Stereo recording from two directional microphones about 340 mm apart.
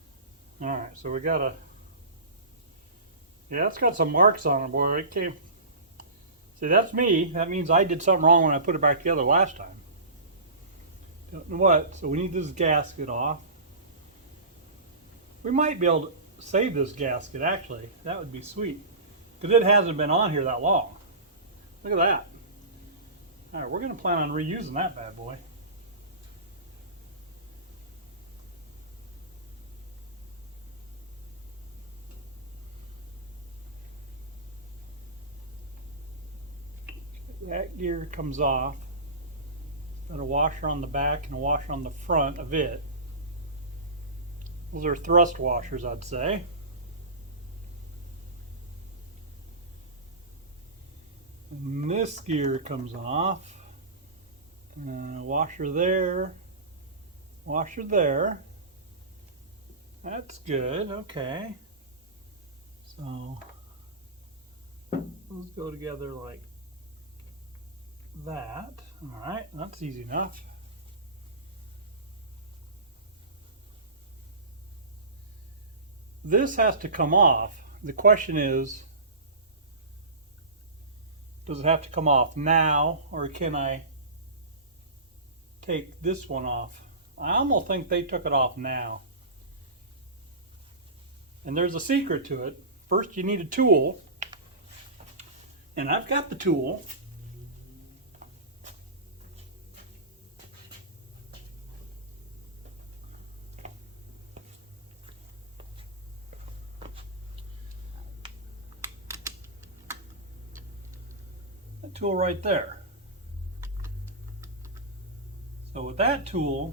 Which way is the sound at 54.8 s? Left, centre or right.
Right.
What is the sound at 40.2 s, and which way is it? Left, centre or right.
Speech, right.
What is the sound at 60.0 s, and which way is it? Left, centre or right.
Speech, right.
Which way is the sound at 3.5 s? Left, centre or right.
Right.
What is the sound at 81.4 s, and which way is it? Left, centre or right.
Speech, centre.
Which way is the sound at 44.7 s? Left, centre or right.
Right.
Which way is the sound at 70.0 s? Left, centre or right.
Right.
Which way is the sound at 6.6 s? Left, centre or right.
Right.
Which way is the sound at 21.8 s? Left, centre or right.
Right.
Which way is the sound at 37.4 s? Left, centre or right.
Right.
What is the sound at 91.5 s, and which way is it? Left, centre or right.
Speech, right.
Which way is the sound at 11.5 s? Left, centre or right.
Right.